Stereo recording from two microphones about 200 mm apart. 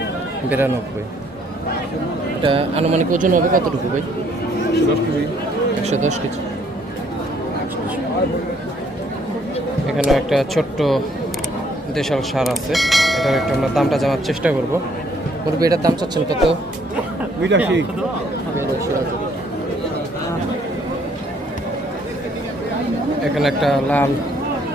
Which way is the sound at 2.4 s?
25° right (ahead or behind).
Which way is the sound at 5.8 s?
35° right (ahead or behind).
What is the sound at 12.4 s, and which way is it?
Speech, centre (ahead or behind).